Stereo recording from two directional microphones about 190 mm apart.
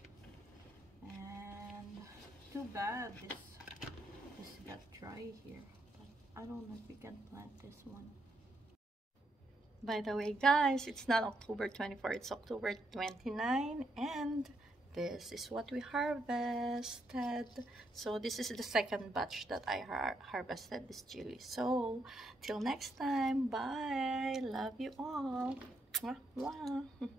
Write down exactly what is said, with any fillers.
And too bad this this got dry here. I don't know if we can plant this one. By the way, guys, it's not October twenty-fourth, it's October twenty-ninth, and this is what we harvested. So this is the second batch that I har harvested this chili. So till next time, bye. Love you all. Mwah, mwah.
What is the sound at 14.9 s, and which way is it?
Speech, centre (ahead or behind).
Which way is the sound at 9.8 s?
Centre (ahead or behind).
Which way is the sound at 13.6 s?
Centre (ahead or behind).